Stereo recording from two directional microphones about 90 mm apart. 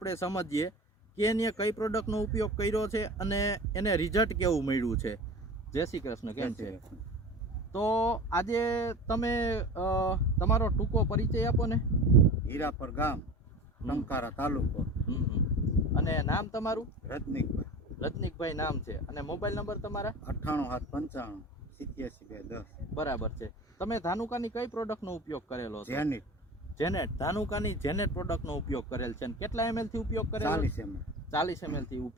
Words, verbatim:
આપણે સમજીએ કે એને કઈ પ્રોડક્ટનો ઉપયોગ કર્યો છે અને એને રિઝલ્ટ કેવું મળ્યું છે. જય શ્રી કૃષ્ણ, કેમ છે? તો આજે તમે તમારો ટૂંકો પરિચય આપો ને. હીરાપર ગામ, ટંકારા તાલુકો. અને નામ તમારું? રજનીકભાઈ. રજનીકભાઈ નામ છે. અને મોબાઈલ નંબર તમારા? અઠ્ઠાણું સાત પંચાણું સિત્યાસી બે દસ. બરાબર છે. તમે ધાનુકાની કઈ પ્રોડક્ટનો ઉપયોગ કરેલો છે? જેનેટ. જેનેટ ધાનુકાની જેનેટ પ્રોડક્ટનો ઉપયોગ કરેલ છે. કેટલા એમએલ થી ઉપયોગ કરેલો? ચાલીસ એમએલ. ચાલીસ એમએલ થી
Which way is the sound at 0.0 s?
35° left (ahead or behind).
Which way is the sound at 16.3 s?
35° left (ahead or behind).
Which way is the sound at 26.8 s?
35° left (ahead or behind).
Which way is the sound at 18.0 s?
35° left (ahead or behind).